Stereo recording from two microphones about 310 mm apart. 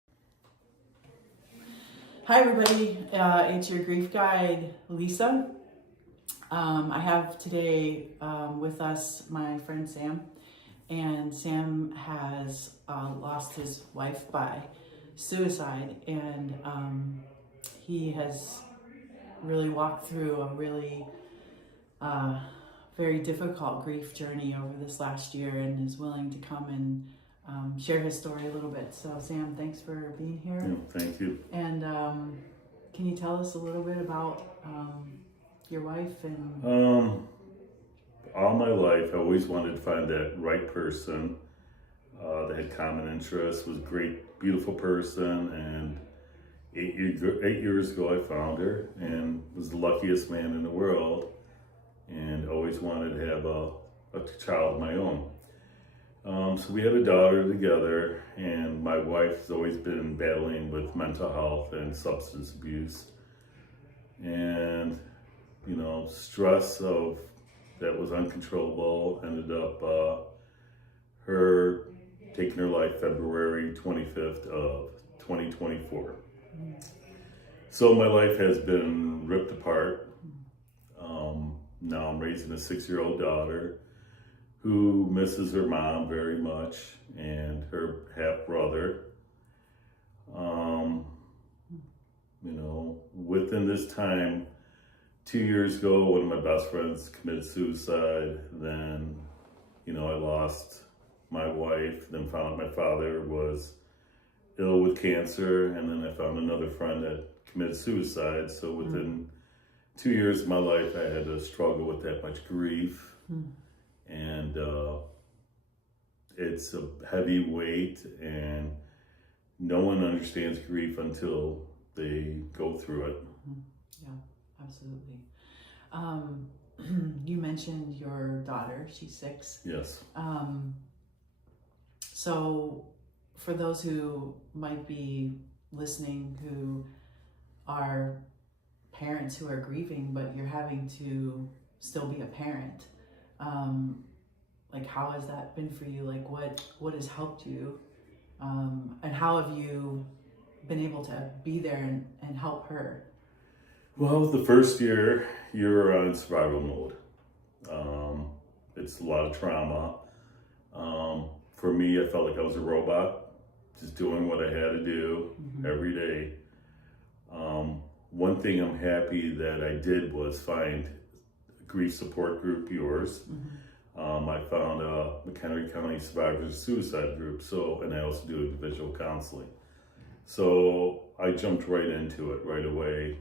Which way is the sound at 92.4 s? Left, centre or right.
Centre.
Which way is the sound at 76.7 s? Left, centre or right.
Centre.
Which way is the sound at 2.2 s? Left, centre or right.
Centre.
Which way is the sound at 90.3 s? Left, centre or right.
Centre.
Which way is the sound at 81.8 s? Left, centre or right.
Centre.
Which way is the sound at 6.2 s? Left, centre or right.
Centre.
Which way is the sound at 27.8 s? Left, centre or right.
Centre.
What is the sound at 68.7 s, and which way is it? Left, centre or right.
Mantra, centre.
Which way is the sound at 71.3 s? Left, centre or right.
Centre.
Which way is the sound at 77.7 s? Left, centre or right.
Centre.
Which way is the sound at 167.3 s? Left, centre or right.
Centre.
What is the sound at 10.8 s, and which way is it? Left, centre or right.
A woman's voice, centre.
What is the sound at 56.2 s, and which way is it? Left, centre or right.
Speech, centre.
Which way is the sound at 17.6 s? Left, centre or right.
Centre.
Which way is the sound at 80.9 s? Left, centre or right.
Centre.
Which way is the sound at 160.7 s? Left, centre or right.
Centre.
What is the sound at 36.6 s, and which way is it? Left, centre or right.
Speech, centre.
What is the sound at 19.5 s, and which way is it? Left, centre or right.
A woman's voice, centre.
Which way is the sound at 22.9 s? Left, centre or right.
Centre.